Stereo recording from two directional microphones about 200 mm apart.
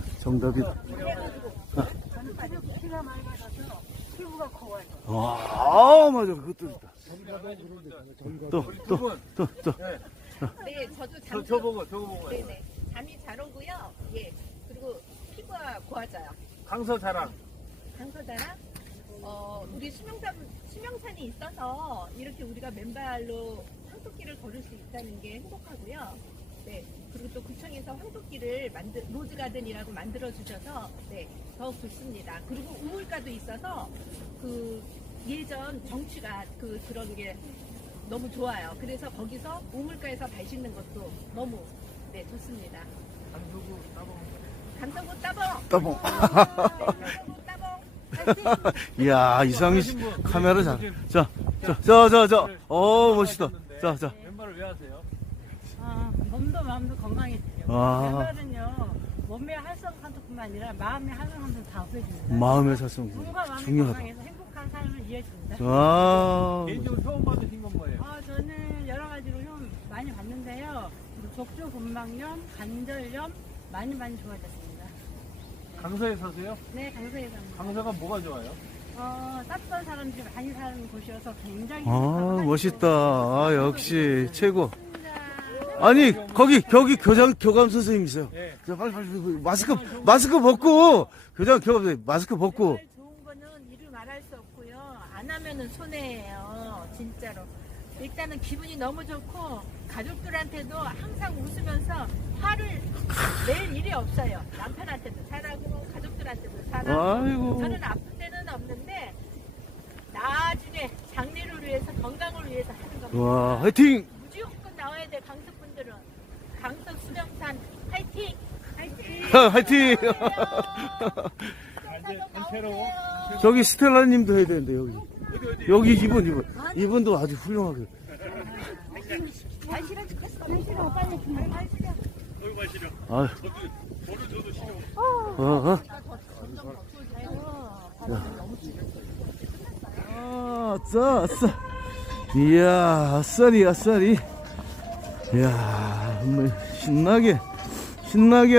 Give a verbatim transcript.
정답이. 아. 아, 맞아. 그것도 있다. 또, 또, 또, 또. 네, 저도 잠. 저 보고, 저거 보고. 네네. 잠이 잘 오고요. 예. 그리고 피부가 고와져요. 강서자랑. 강서자랑? 어, 우리 수명산, 수명산이 있어서 이렇게 우리가 맨발로 황토길을 걸을 수 있다는 게 행복하고요. 네. 그리고 또 구청에서 황토길을 만들, 로즈가든이라고 만들어주셔서, 네. 더욱 좋습니다. 그리고 우물가도 있어서, 그, 예전 정취가 그, 그런 게 너무 좋아요. 그래서 거기서 우물가에서 발 씻는 것도 너무, 네, 좋습니다. 강서구 따봉. 강서구 따봉. 따봉. 강서구 따봉. 이야, 이상희 씨 카메라 잘. 자, 자, 자, 자, 자. 어, 멋있다. 자, 자. 왼발을 왜 하세요? 아, 몸도 마음도 건강해지죠. 아. 왼발은요, 몸의 활성산소뿐만 아니라 마음의 활성산소 다 없애줍니다. 마음의 활성산소. 몸과 마음이 중요하다. 건강해서 행복한 삶을 이어줍니다. 아. 개인적으로 효험 받으신 건 뭐예요? 아, 저는 여러 가지로 효험 많이 받는데요. 족저근막염, 관절염 많이 많이 좋아졌습니다. 강서에 사세요? 네, 강서에 삽니다. 강서가 뭐가 좋아요? 어, 따뜻한 사람들이 많이 사는 곳이어서 굉장히. 아, 멋있다. 아, 역시 최고. 아니, 거기, 거기 교장, 교감 선생님이세요. 네. 자, 빨리, 빨리, 마스크, 마스크 벗고, 교장, 교감 선생님, 마스크 벗고. 좋은 거는 이를 말할 수 없고요. 안 하면은 손해예요. 진짜로. 일단은 기분이 너무 좋고, 가족들한테도 항상 웃으면서 화를 낼 일이 없어요. 남편한테도 잘하고, 가족들한테도 잘하고. 아이고. 저는 아픈 데는 없는데, 나중에 장래를 위해서, 건강을 위해서 하는 겁니다. 와, 화이팅! 무조건 나와야 돼, 강서 분들은. 강서 수명산, 화이팅! 화이팅! 화이팅! 단체로. 저기 스텔라님도 해야 되는데, 여기. 여기 이분, 이분. 이분도 아주 훌륭하게. 발 시려 죽겠어. 발 시려. 빨리. 발 시려. 어이, 발 시려. 아유. 저도, 저도 시려. 어, 어. 아, 아싸, 아싸. 이야, 아싸리, 아싸리. 이야, 정말 신나게, 신나게.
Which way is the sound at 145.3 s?
Centre (ahead or behind).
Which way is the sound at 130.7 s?
35° right (ahead or behind).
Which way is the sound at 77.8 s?
15° left (ahead or behind).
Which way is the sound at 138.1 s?
20° right (ahead or behind).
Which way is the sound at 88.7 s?
5° left (ahead or behind).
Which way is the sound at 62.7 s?
10° left (ahead or behind).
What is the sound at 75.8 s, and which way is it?
Speech, 15° left (ahead or behind).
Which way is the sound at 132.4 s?
45° left (ahead or behind).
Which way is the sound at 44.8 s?
Centre (ahead or behind).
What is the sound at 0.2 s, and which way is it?
Speech, 15° right (ahead or behind).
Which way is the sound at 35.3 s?
Centre (ahead or behind).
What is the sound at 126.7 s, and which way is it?
Speech, 25° left (ahead or behind).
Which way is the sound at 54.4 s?
15° left (ahead or behind).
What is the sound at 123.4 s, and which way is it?
A man's voice, 10° left (ahead or behind).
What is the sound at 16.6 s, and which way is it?
A man's voice, 15° left (ahead or behind).